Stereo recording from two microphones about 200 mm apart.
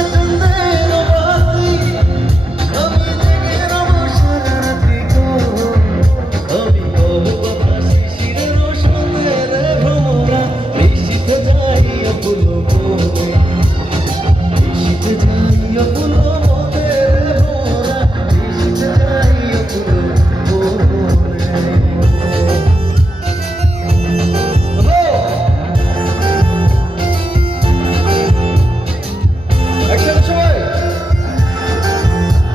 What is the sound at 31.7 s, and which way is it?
Music, 20° right (ahead or behind).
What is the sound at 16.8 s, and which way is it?
Music, 25° right (ahead or behind).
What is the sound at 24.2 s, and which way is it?
Music, 30° right (ahead or behind).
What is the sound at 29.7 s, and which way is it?
Music, 25° right (ahead or behind).